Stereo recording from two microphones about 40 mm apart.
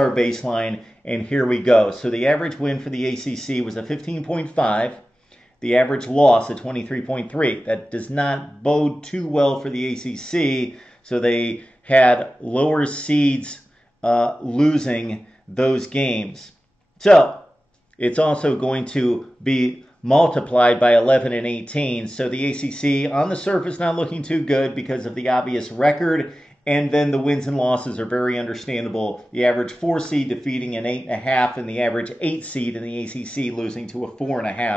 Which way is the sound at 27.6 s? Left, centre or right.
Left.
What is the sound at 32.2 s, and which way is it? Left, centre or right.
Speech, left.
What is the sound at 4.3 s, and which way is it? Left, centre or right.
Speech, left.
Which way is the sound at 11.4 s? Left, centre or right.
Left.